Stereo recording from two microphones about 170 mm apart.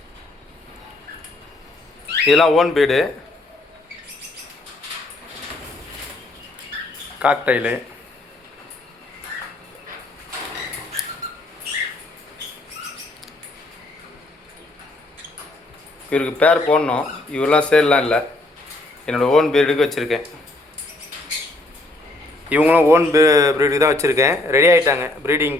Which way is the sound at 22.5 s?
10° right (ahead or behind).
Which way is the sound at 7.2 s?
5° right (ahead or behind).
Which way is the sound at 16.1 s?
5° left (ahead or behind).